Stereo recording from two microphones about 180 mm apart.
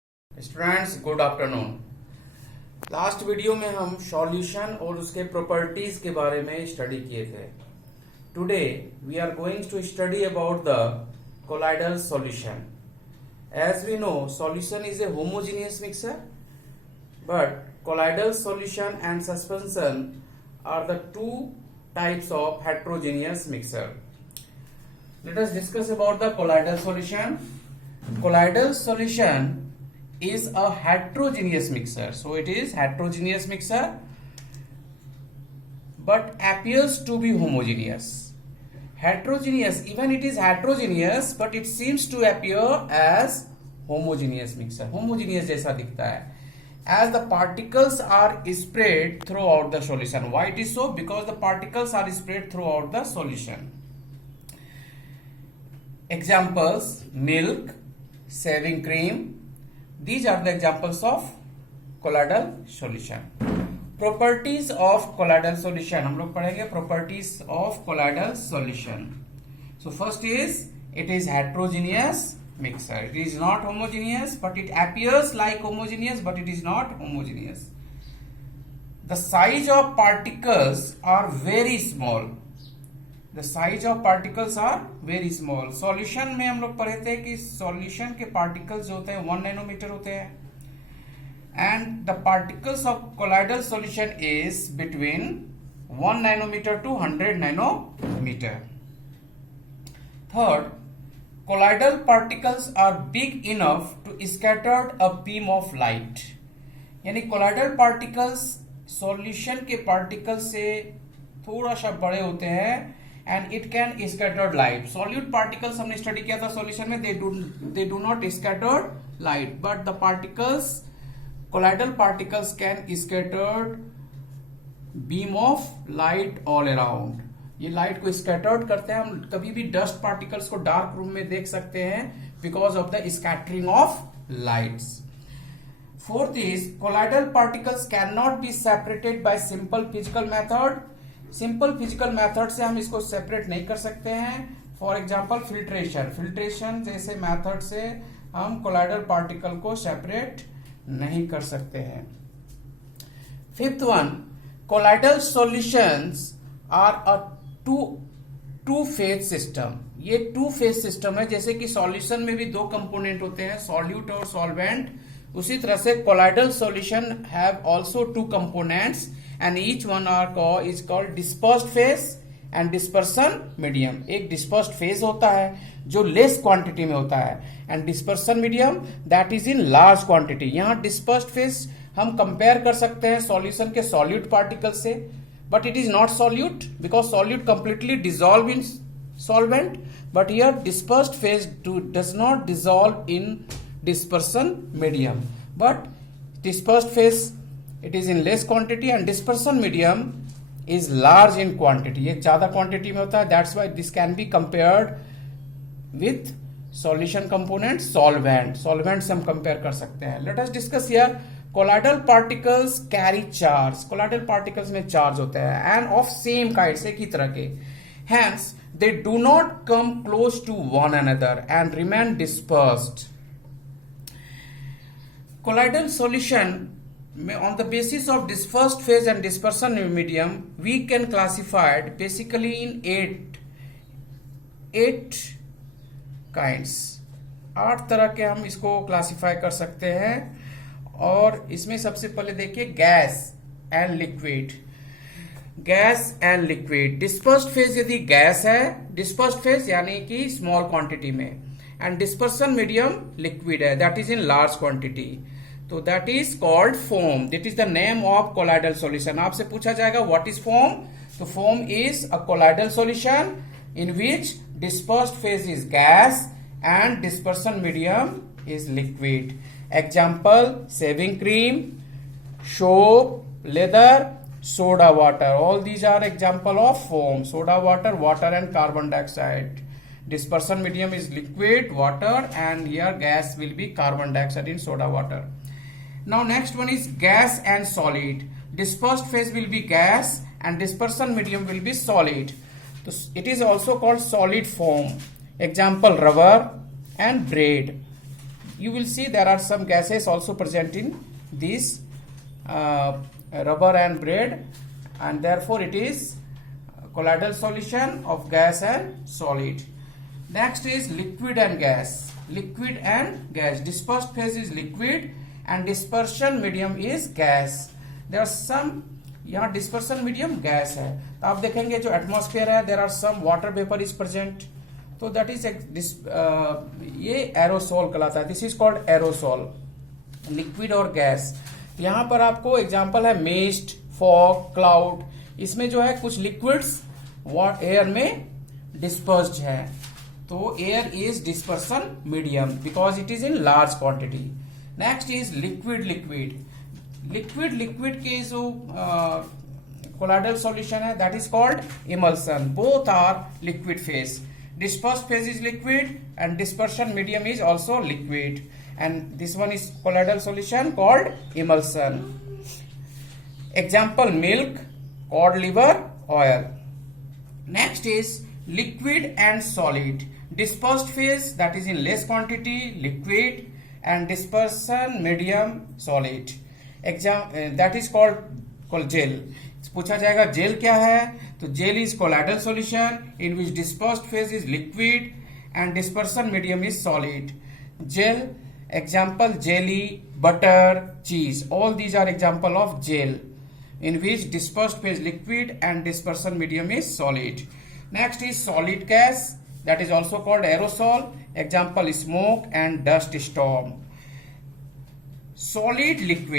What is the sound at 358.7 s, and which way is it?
A woman's voice, 45° left (ahead or behind).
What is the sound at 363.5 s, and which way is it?
Speech, 40° left (ahead or behind).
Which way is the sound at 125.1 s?
50° left (ahead or behind).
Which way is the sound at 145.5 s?
35° left (ahead or behind).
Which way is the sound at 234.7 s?
55° left (ahead or behind).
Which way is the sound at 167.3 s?
55° left (ahead or behind).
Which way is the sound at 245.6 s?
60° left (ahead or behind).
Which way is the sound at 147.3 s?
15° left (ahead or behind).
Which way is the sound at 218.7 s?
45° left (ahead or behind).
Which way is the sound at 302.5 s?
40° left (ahead or behind).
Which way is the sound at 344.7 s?
50° left (ahead or behind).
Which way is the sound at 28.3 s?
50° left (ahead or behind).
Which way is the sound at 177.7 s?
50° left (ahead or behind).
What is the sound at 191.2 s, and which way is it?
Speech, 50° left (ahead or behind).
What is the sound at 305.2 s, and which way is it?
Speech, 40° left (ahead or behind).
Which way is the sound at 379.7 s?
45° left (ahead or behind).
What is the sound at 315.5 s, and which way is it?
A woman's voice, 45° left (ahead or behind).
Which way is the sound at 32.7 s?
45° left (ahead or behind).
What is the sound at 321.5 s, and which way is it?
A woman's voice, 45° left (ahead or behind).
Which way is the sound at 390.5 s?
45° left (ahead or behind).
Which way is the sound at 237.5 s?
60° left (ahead or behind).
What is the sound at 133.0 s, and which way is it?
Speech, 55° left (ahead or behind).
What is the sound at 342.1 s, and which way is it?
Speech, 45° left (ahead or behind).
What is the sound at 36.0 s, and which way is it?
A woman's voice, 55° left (ahead or behind).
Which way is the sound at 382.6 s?
50° left (ahead or behind).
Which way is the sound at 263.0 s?
45° left (ahead or behind).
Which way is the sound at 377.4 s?
40° left (ahead or behind).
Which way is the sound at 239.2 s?
60° left (ahead or behind).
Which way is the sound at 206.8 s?
50° left (ahead or behind).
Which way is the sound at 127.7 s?
45° left (ahead or behind).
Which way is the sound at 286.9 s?
55° left (ahead or behind).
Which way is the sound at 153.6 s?
40° left (ahead or behind).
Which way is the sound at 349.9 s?
45° left (ahead or behind).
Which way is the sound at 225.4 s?
60° left (ahead or behind).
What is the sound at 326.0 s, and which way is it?
A woman's voice, 50° left (ahead or behind).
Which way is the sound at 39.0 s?
50° left (ahead or behind).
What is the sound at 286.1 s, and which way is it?
Speech, 60° left (ahead or behind).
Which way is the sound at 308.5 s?
40° left (ahead or behind).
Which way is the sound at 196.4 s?
50° left (ahead or behind).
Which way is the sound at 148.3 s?
35° left (ahead or behind).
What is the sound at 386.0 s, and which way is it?
Speech, 45° left (ahead or behind).